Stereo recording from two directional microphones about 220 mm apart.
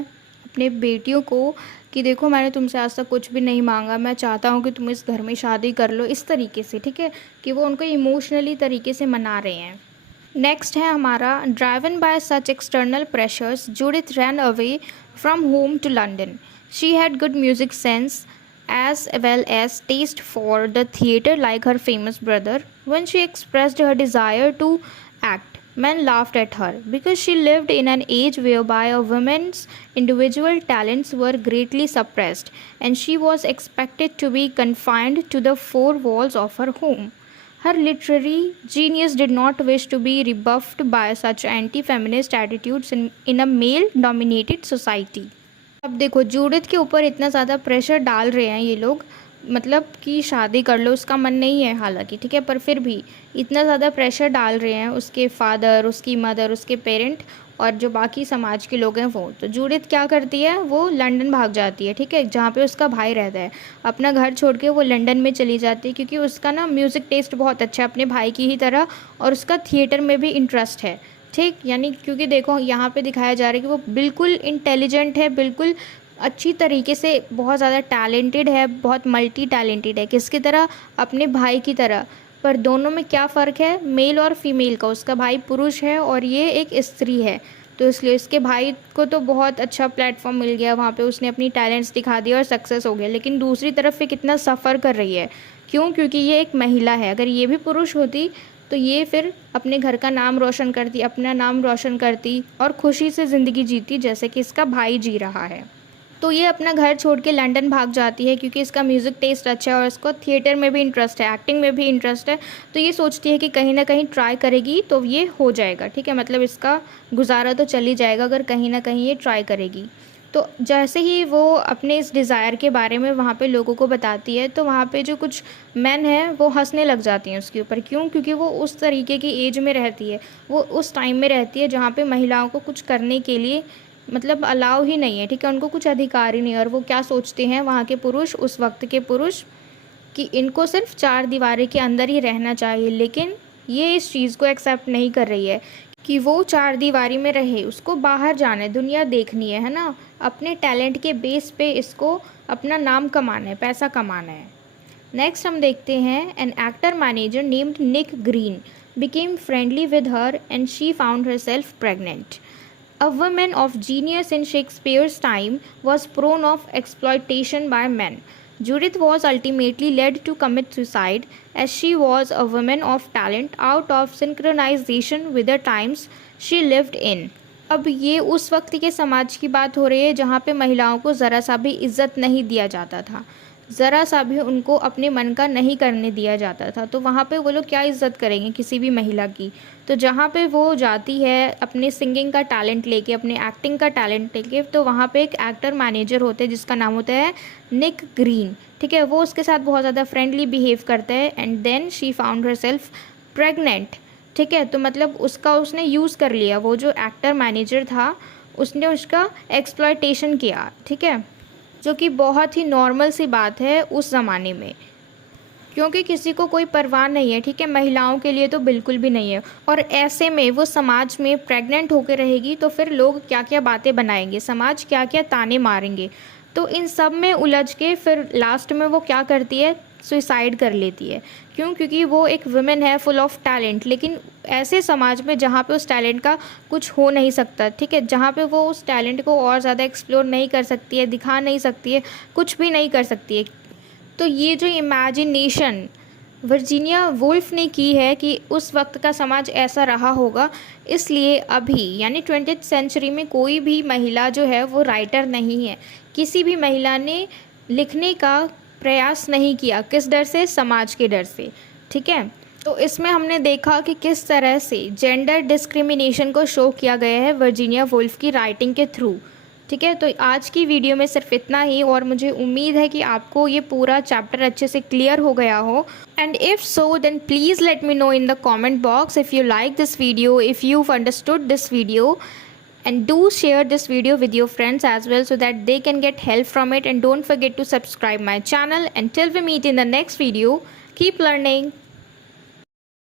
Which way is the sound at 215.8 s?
40° right (ahead or behind).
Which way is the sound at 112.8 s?
40° right (ahead or behind).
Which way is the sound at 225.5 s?
40° right (ahead or behind).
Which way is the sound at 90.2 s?
40° right (ahead or behind).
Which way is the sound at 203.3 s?
40° right (ahead or behind).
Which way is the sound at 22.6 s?
45° right (ahead or behind).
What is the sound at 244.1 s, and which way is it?
A woman's voice, 35° right (ahead or behind).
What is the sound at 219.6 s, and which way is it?
A woman's voice, 35° right (ahead or behind).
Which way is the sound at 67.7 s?
45° right (ahead or behind).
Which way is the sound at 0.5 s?
40° right (ahead or behind).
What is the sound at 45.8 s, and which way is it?
A woman's voice, 35° right (ahead or behind).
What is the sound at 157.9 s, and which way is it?
Speech, 40° right (ahead or behind).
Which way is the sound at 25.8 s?
45° right (ahead or behind).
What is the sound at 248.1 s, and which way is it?
A woman's voice, 35° right (ahead or behind).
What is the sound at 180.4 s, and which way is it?
A woman's voice, 45° right (ahead or behind).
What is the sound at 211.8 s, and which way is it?
A woman's voice, 35° right (ahead or behind).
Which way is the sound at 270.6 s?
45° right (ahead or behind).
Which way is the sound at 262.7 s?
35° right (ahead or behind).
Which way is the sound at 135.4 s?
40° right (ahead or behind).